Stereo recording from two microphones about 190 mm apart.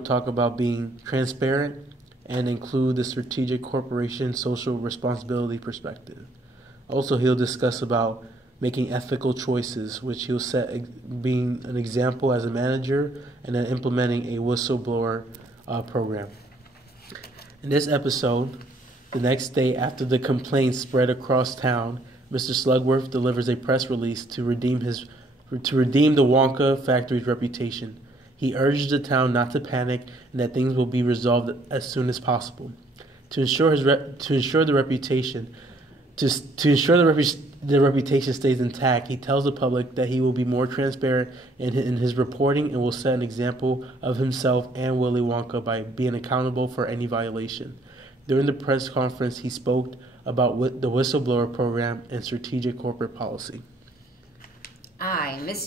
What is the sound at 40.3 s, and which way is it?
Speech, 20° right (ahead or behind).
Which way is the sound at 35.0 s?
20° right (ahead or behind).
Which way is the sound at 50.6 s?
20° right (ahead or behind).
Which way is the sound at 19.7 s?
20° right (ahead or behind).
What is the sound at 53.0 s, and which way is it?
Speech, 20° right (ahead or behind).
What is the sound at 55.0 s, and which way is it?
A woman's voice, 50° left (ahead or behind).